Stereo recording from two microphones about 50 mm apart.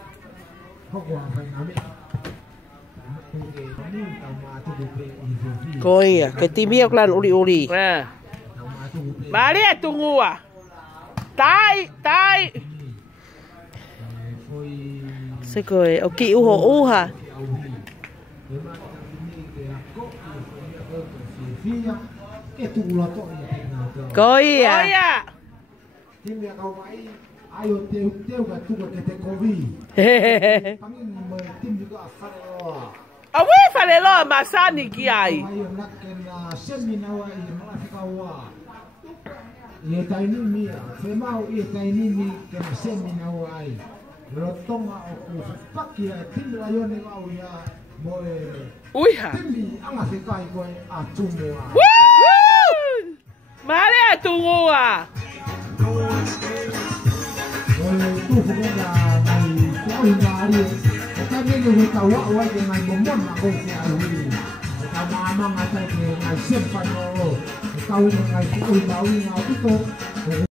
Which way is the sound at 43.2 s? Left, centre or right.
Centre.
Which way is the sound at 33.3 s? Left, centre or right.
Centre.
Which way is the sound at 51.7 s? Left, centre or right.
Left.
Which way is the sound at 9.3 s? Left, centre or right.
Right.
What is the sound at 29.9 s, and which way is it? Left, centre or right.
Speech, left.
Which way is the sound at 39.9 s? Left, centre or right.
Centre.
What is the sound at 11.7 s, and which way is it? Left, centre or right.
Speech, right.